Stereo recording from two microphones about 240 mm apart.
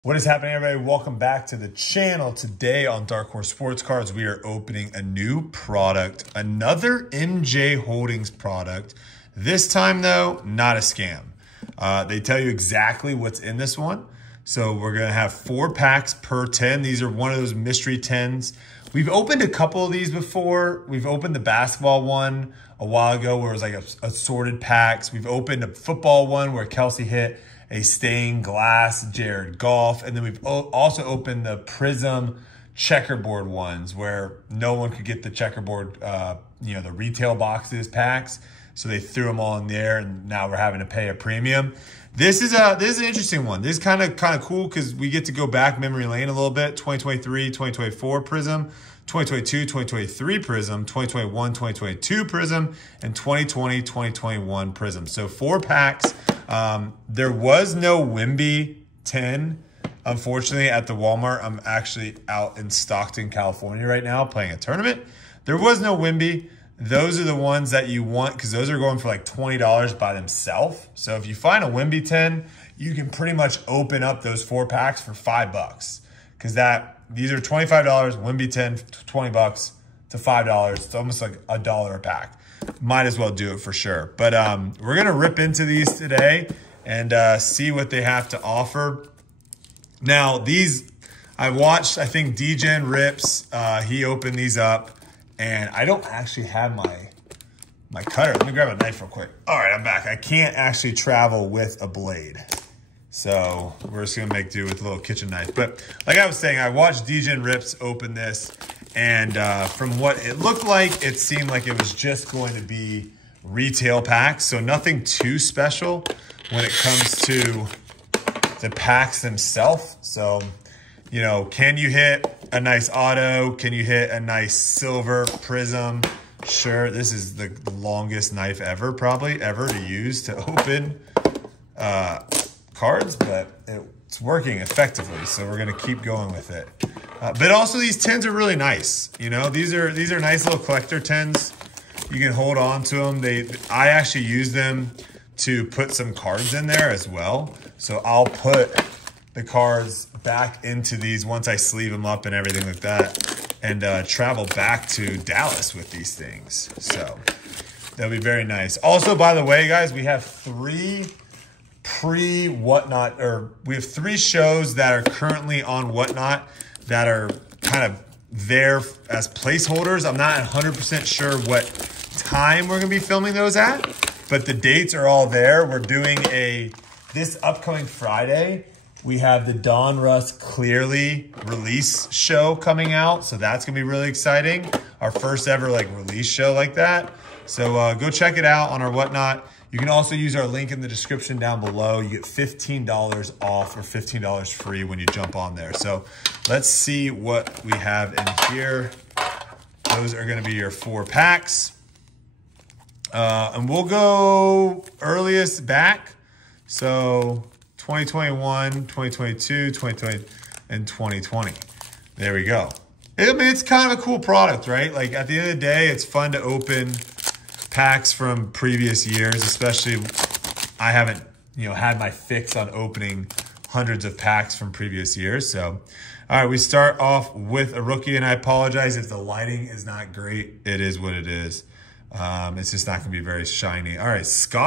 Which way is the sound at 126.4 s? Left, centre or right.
Centre.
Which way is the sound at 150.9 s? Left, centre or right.
Centre.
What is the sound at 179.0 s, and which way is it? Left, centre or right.
Speech, left.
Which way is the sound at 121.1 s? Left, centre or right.
Centre.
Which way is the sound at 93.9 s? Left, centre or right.
Centre.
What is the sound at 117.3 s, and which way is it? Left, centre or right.
Speech, centre.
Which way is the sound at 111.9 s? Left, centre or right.
Centre.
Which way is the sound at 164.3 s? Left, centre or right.
Centre.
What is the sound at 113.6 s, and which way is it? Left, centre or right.
Speech, centre.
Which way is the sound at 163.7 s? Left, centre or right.
Centre.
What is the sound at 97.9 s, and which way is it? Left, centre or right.
Speech, centre.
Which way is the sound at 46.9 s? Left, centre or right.
Centre.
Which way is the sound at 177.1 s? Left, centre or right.
Centre.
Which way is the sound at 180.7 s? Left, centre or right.
Centre.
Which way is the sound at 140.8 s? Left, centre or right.
Centre.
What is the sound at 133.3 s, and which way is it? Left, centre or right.
Speech, centre.